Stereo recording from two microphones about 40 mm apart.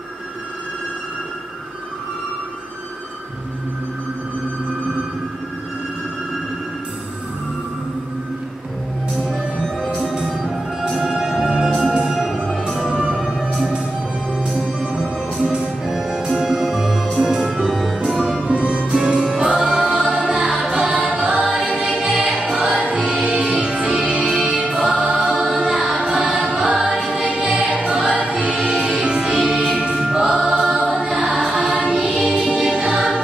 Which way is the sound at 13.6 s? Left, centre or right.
Right.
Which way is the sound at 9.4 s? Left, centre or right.
Right.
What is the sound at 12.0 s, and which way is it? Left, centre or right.
Music, centre.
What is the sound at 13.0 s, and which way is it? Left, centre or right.
Music, right.